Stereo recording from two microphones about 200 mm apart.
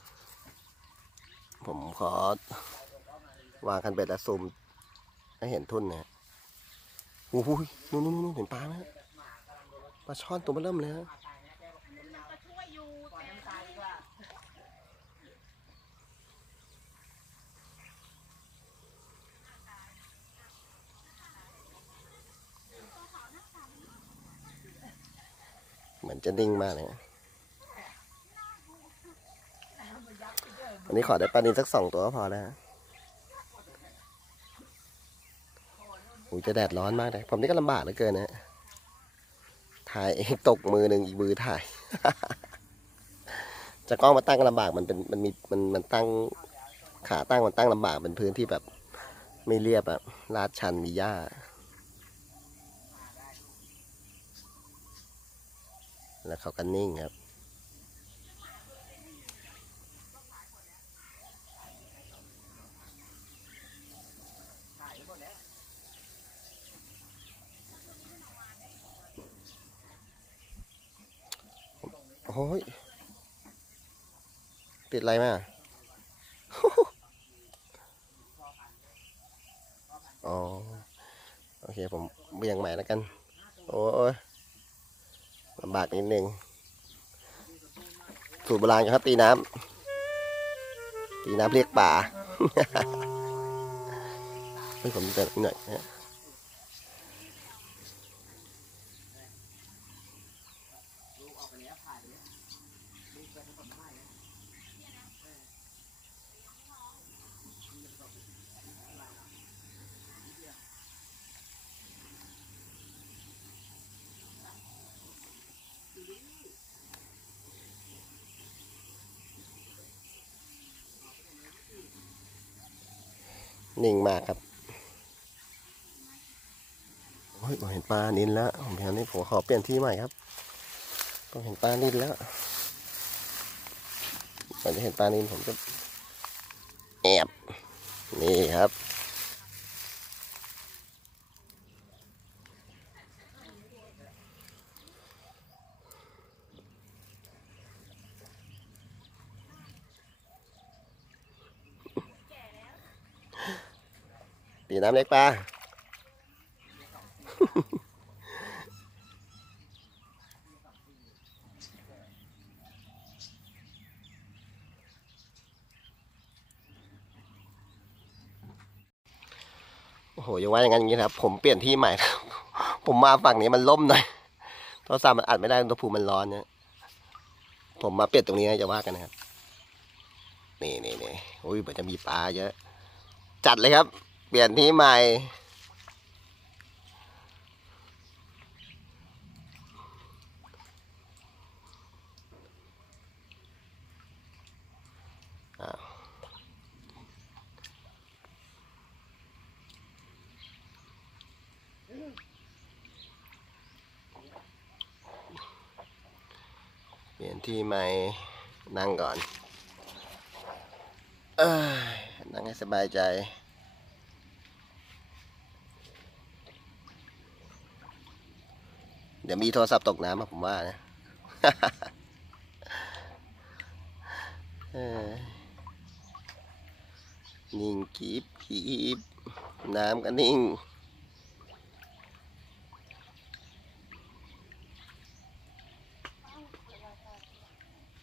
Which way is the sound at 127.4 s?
15° left (ahead or behind).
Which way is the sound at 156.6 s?
Centre (ahead or behind).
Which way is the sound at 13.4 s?
50° left (ahead or behind).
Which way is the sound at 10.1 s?
Centre (ahead or behind).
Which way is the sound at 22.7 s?
Centre (ahead or behind).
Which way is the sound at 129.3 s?
15° left (ahead or behind).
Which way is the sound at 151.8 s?
Centre (ahead or behind).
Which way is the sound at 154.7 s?
Centre (ahead or behind).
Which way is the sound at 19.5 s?
Centre (ahead or behind).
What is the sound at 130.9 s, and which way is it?
Snake, centre (ahead or behind).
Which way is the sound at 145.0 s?
Centre (ahead or behind).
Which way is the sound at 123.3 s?
Centre (ahead or behind).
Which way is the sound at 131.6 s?
15° left (ahead or behind).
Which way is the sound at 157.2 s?
Centre (ahead or behind).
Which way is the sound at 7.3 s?
Centre (ahead or behind).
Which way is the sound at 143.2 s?
Centre (ahead or behind).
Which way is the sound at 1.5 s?
5° left (ahead or behind).